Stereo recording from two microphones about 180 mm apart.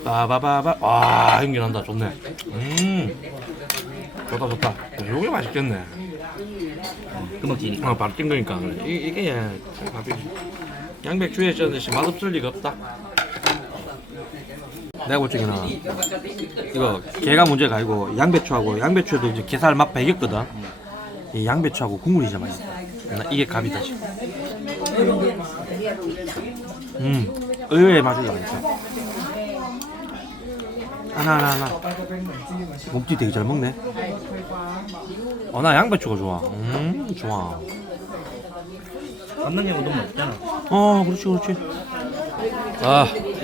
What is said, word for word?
빠바바바. 와, 향기난다. 좋네. 음, 좋다 좋다. 요게 맛있겠네. 금방지니까. 어, 바로 낀 거니까. 이, 이게 양배추에 쪄듯이 맛없을 리가 없다. 내가 볼 적에는 이거 게가 문제가 아니고 양배추하고 양배추에도 이제 게살 맛 배겼거든. 이 양배추하고 국물이 진짜 맛있다. 이게 갑이다 지금. 음, 의외의 맛이 나니까. 하나 하나 하나. 목뒤 되게 잘 먹네. 어, 나 양배추가 좋아. 음, 좋아. 감당형 우동 맛있잖아. 어, 그렇지 그렇지. 아.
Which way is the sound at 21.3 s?
15° left (ahead or behind).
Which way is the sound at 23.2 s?
5° left (ahead or behind).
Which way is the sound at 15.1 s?
15° left (ahead or behind).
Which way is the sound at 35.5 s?
10° left (ahead or behind).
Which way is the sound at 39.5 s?
15° right (ahead or behind).